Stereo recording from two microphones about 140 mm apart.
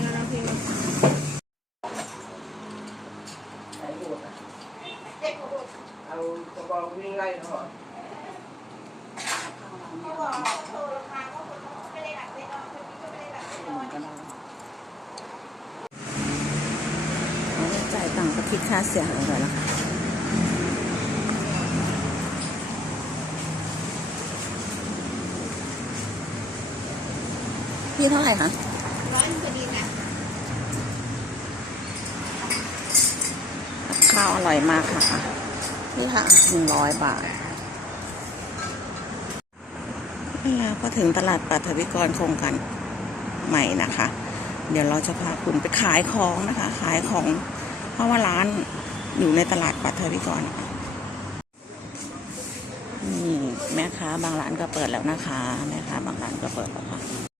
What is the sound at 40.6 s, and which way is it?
Speech, 15° left (ahead or behind).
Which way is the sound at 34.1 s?
5° left (ahead or behind).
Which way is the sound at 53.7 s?
10° right (ahead or behind).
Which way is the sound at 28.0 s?
30° right (ahead or behind).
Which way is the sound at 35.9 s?
30° right (ahead or behind).